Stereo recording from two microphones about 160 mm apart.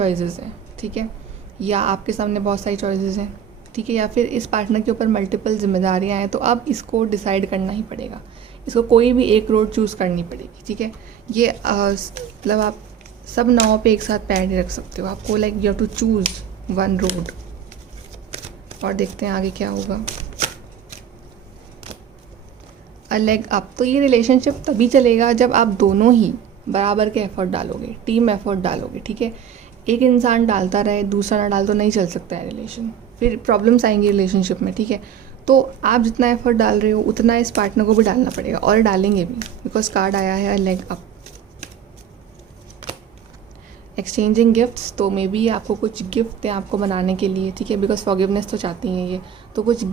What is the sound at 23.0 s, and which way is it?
A woman's voice, 60° right (ahead or behind).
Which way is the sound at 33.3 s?
60° right (ahead or behind).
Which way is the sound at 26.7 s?
40° right (ahead or behind).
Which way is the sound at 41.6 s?
45° right (ahead or behind).